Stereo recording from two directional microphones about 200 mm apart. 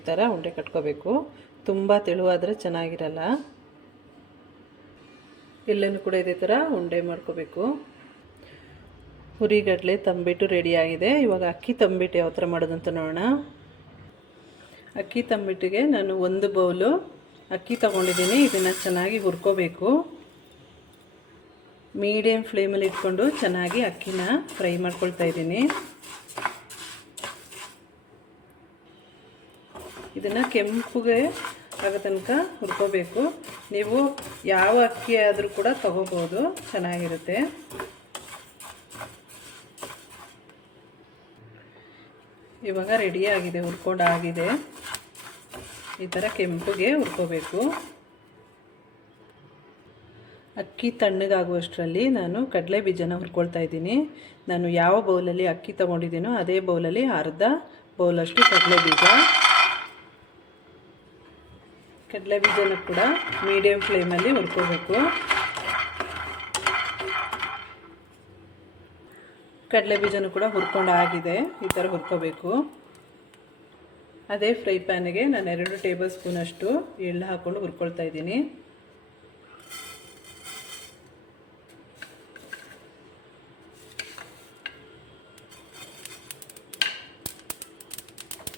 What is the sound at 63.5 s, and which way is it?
Speech, 35° left (ahead or behind).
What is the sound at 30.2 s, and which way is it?
Speech, 35° left (ahead or behind).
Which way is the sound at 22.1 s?
25° left (ahead or behind).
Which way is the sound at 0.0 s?
35° right (ahead or behind).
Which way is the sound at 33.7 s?
40° left (ahead or behind).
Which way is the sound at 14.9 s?
30° left (ahead or behind).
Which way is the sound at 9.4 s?
35° right (ahead or behind).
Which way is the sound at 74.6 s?
30° left (ahead or behind).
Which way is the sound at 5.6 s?
40° right (ahead or behind).